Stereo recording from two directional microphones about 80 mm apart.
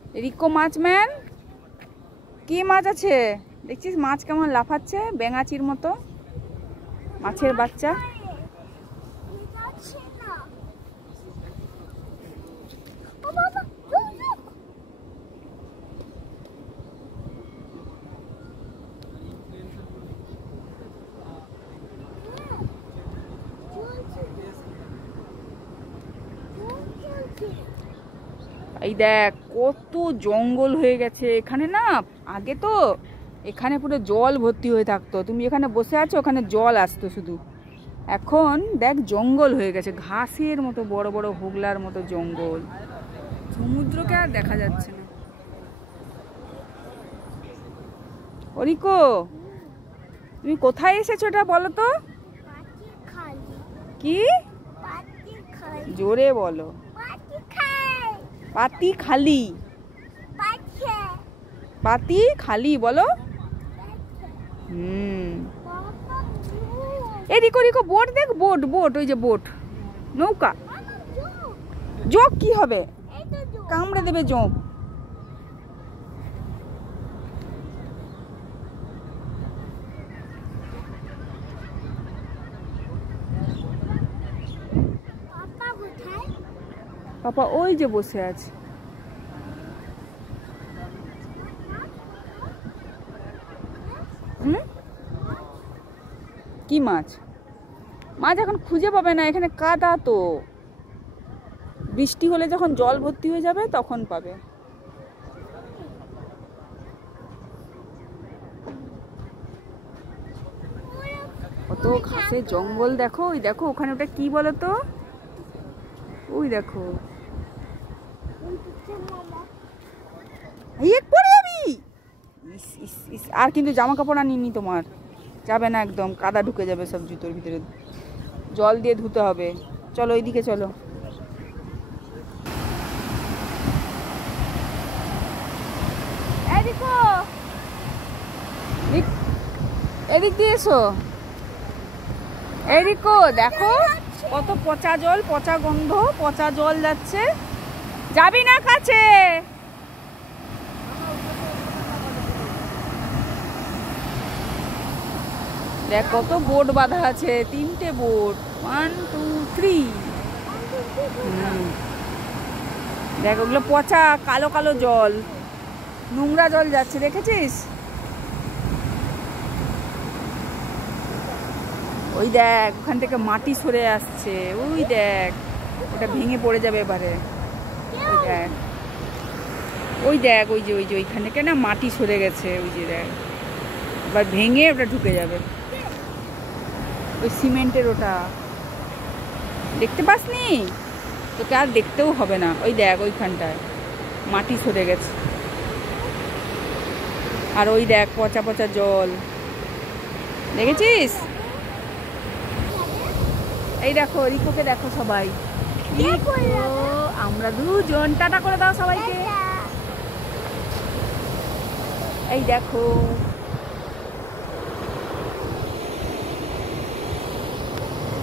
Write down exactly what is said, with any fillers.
রিকো মাছম্যান, কি মাছ আছে দেখছিস? মাছ কেমন লাফাচ্ছে বেঙাচির মতো, মাছের বাচ্চা। এই দেখ কত জঙ্গল হয়ে গেছে এখানে না। আগে তো এখানে পুরো জল ভর্তি হয়ে থাকতো, তুমি এখানে বসে আছো ওখানে জল আসতো শুধু। এখন দেখ জঙ্গল হয়ে গেছে, ঘাসের মতো বড় বড় হোগলার মতো জঙ্গল। সমুদ্রকে আর দেখা যাচ্ছে না। অরিকো তুমি কোথায় এসেছো এটা বলো তো? কি জোরে বলো? পাতি খালি, পাতি খালি বলো। হুম এই রিকো রিকো বোট দেখ, বোট বোট ওই যে বোট, নৌকা। জোক কি হবে? কামড়ে দেবে জোক। পাপা ওই যে বসে আছে। হুম কি মাছ? মাছ এখন খুঁজে পাবে না, এখানে কাদা তো। বৃষ্টি হলে যখন জল ভর্তি হয়ে যাবে তখন পাবে। কত ঘাসের জঙ্গল দেখো। ওই দেখো ওখানে ওটা কি বলো তো? ওই দেখো আর কিন্তু জামা কাপড় আনিনি তোমার, যাবে না একদম, কাদা ঢুকে যাবে সব জুতোর ভিতরে, জল দিয়ে ধুতে হবে। চলো ওইদিকে চলো। এদিক দিয়ে এসো। এদিকো দেখো কত পচা জল, পচা গন্ধ, পচা জল যাচ্ছে। যাবি না কাছে? দেখ কত বোট বাঁধা আছে, তিনটে বোট, ওয়ান টু থ্রি। দেখ ওগুলো পচা কালো কালো জল, নোংরা জল যাচ্ছে, দেখেছিস? ওই দেখ ওখান থেকে মাটি সরে আসছে, ওই দেখ ওটা ভেঙে পড়ে যাবে এবারে। ওই দেখ ওই দেখ ওই যে ওই যে ওইখান থেকে না মাটি সরে গেছে, ওই যে দেখ এবার ভেঙে ওটা ঢুকে যাবে। ওই সিমেন্টের ওটা দেখতে পাসনি? তোকে আর দেখতেও হবে না। ওই দেখ ওইখানটায় মাটি সরে গেছে, আর ওই দেখ পচা পচা জল, দেখেছিস? এই দেখো রিকোকে দেখো সবাই, আমরা দুজন টাটা করে দাও সবাইকে। এই দেখো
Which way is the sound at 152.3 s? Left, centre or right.
Left.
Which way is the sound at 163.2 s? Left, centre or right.
Right.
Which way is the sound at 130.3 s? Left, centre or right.
Centre.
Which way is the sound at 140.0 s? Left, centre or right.
Right.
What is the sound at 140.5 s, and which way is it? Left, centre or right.
Speech, right.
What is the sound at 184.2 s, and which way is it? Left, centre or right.
Speech, centre.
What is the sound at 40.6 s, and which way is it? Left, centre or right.
Speech, centre.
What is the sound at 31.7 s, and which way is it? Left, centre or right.
Speech, centre.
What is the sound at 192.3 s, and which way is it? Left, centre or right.
Speech, centre.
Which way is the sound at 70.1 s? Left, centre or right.
Right.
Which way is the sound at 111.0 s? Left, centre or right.
Centre.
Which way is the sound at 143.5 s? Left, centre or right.
Left.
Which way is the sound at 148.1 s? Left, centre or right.
Centre.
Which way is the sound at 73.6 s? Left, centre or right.
Left.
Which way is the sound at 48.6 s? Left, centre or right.
Centre.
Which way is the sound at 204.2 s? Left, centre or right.
Left.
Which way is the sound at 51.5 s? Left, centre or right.
Right.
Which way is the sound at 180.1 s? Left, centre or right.
Centre.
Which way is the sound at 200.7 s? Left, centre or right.
Centre.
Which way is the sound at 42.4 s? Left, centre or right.
Centre.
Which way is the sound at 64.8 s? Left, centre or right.
Centre.